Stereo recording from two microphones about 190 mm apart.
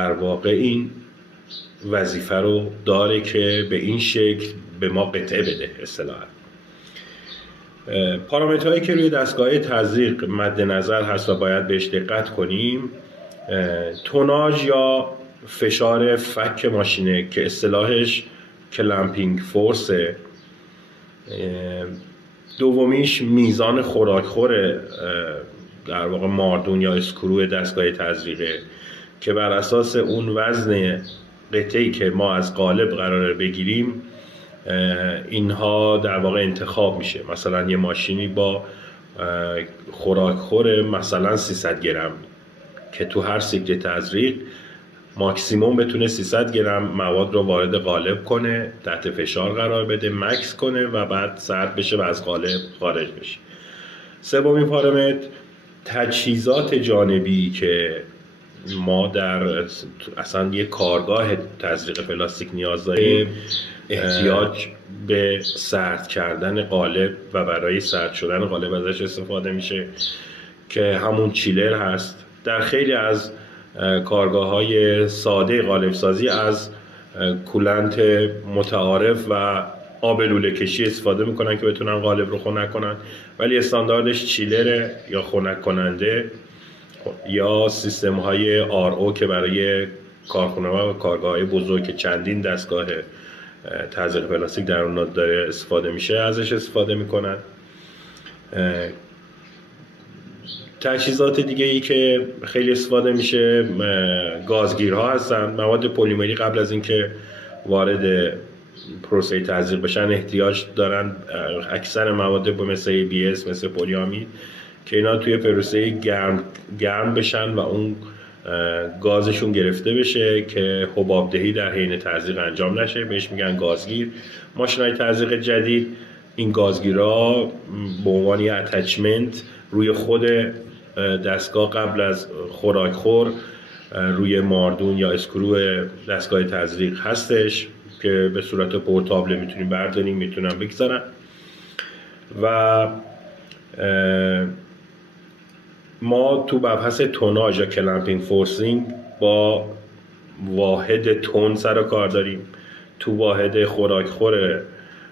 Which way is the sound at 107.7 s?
5° left (ahead or behind).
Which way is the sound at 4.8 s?
5° left (ahead or behind).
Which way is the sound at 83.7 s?
30° right (ahead or behind).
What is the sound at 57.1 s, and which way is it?
Speech, 5° left (ahead or behind).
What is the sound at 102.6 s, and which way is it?
Speech, 5° left (ahead or behind).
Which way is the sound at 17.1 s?
5° left (ahead or behind).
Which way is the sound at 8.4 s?
30° right (ahead or behind).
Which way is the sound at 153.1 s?
5° left (ahead or behind).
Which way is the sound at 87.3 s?
5° left (ahead or behind).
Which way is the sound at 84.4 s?
5° left (ahead or behind).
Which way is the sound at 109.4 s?
25° right (ahead or behind).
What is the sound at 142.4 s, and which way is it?
Speech, centre (ahead or behind).